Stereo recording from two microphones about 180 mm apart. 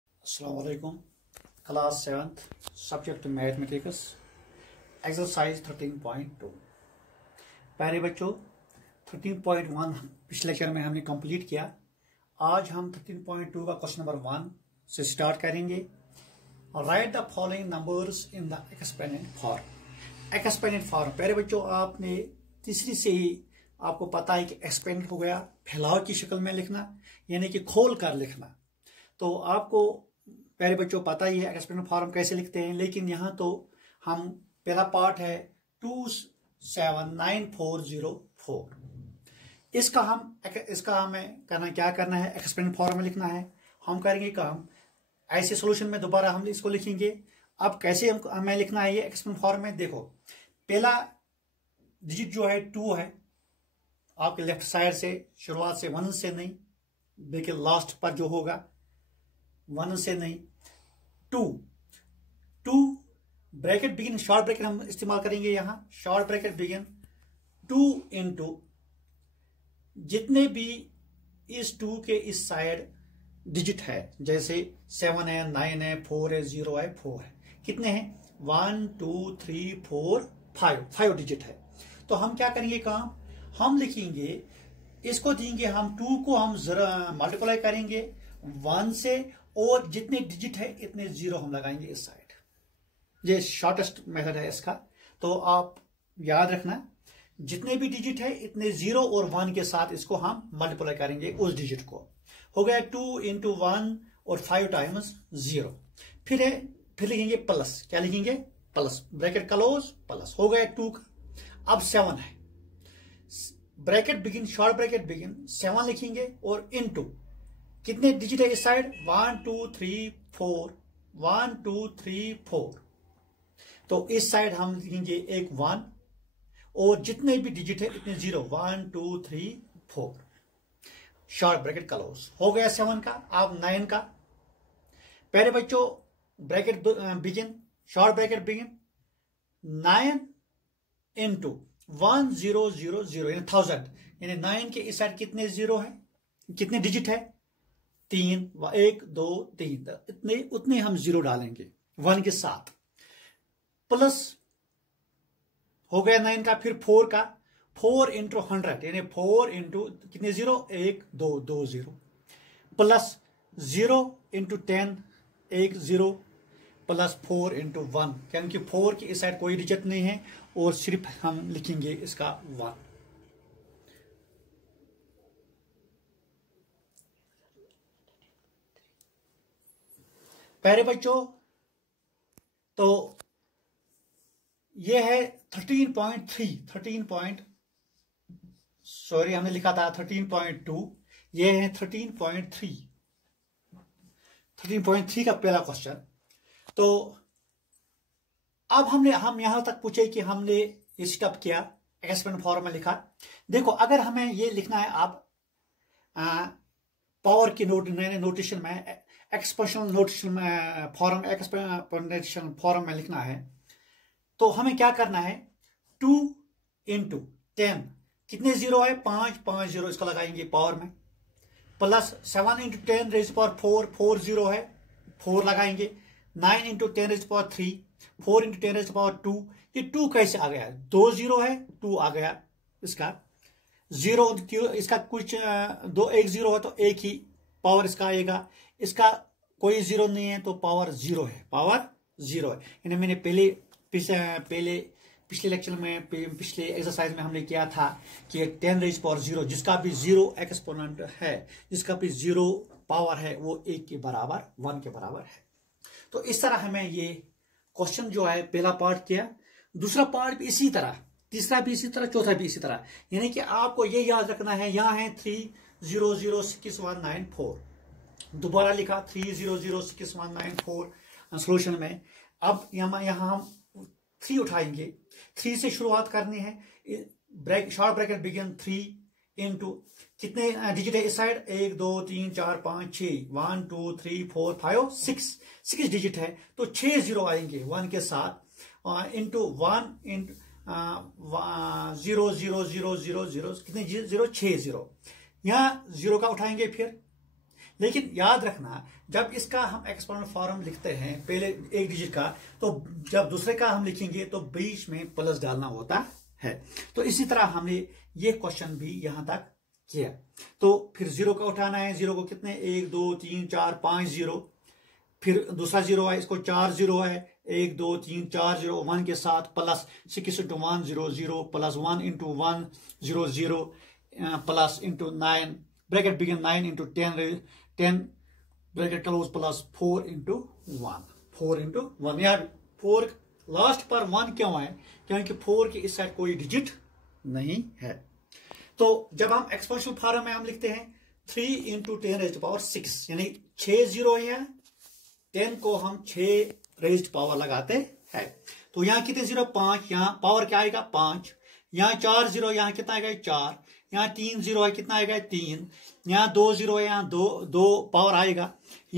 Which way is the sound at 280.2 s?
45° right (ahead or behind).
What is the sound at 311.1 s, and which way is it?
Speech, 50° right (ahead or behind).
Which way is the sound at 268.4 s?
50° right (ahead or behind).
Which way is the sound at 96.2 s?
50° right (ahead or behind).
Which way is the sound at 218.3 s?
45° right (ahead or behind).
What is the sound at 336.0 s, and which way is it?
Speech, 45° right (ahead or behind).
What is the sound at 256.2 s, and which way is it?
Speech, 50° right (ahead or behind).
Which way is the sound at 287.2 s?
45° right (ahead or behind).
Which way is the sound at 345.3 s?
45° right (ahead or behind).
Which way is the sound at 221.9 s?
45° right (ahead or behind).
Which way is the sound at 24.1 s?
50° right (ahead or behind).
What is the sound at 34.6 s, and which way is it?
Speech, 45° right (ahead or behind).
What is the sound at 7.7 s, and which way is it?
Speech, 45° right (ahead or behind).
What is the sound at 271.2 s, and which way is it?
Speech, 60° right (ahead or behind).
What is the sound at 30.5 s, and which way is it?
Speech, 50° right (ahead or behind).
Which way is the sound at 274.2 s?
45° right (ahead or behind).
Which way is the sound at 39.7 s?
50° right (ahead or behind).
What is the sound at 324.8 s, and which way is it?
Speech, 35° right (ahead or behind).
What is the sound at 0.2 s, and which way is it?
Speech, 45° right (ahead or behind).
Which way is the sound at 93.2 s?
55° right (ahead or behind).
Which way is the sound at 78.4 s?
50° right (ahead or behind).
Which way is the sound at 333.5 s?
50° right (ahead or behind).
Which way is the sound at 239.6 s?
35° right (ahead or behind).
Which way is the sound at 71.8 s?
50° right (ahead or behind).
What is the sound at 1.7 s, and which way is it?
Speech, 45° right (ahead or behind).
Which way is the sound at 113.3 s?
50° right (ahead or behind).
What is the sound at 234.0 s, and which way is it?
Speech, 40° right (ahead or behind).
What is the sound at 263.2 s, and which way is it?
Speech, 55° right (ahead or behind).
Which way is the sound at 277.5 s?
50° right (ahead or behind).